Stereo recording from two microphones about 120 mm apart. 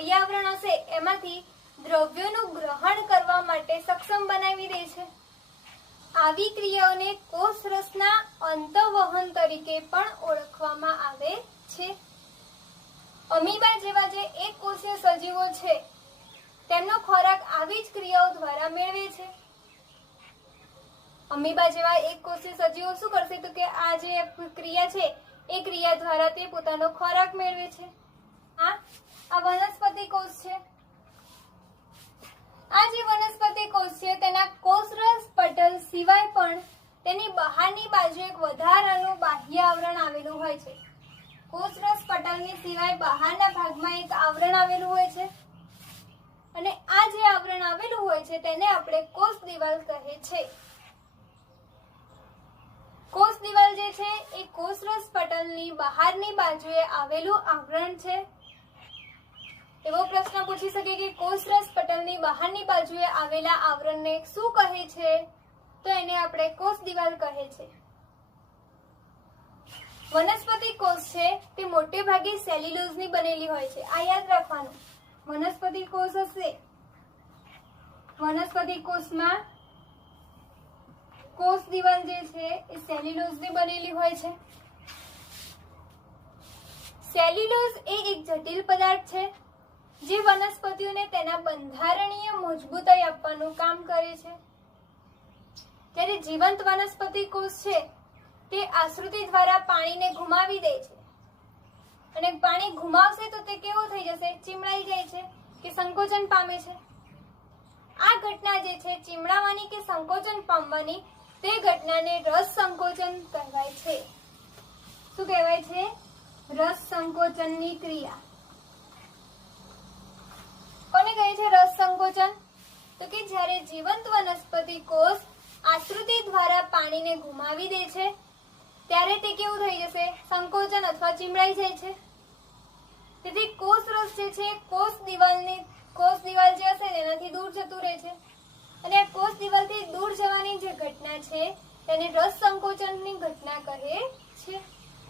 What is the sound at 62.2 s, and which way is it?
A woman's voice, 40° right (ahead or behind).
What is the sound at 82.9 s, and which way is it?
Speech, 30° right (ahead or behind).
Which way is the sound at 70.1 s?
40° right (ahead or behind).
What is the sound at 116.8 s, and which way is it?
Speech, 30° right (ahead or behind).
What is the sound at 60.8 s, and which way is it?
A woman's voice, 40° right (ahead or behind).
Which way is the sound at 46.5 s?
40° right (ahead or behind).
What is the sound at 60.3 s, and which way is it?
Music, 45° right (ahead or behind).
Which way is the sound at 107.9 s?
40° right (ahead or behind).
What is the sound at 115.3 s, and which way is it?
A woman's voice, 30° right (ahead or behind).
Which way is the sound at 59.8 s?
35° right (ahead or behind).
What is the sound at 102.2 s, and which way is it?
Speech, 40° right (ahead or behind).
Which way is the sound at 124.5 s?
40° right (ahead or behind).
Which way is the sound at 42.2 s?
30° right (ahead or behind).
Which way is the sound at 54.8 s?
40° right (ahead or behind).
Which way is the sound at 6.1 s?
40° right (ahead or behind).